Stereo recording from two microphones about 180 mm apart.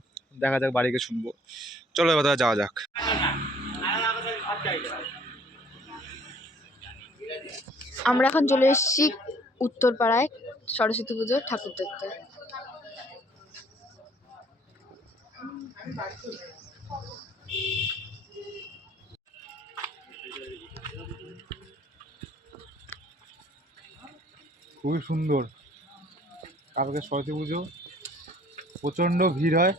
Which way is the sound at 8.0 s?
10° left (ahead or behind).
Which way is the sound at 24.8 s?
55° right (ahead or behind).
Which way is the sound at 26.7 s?
45° right (ahead or behind).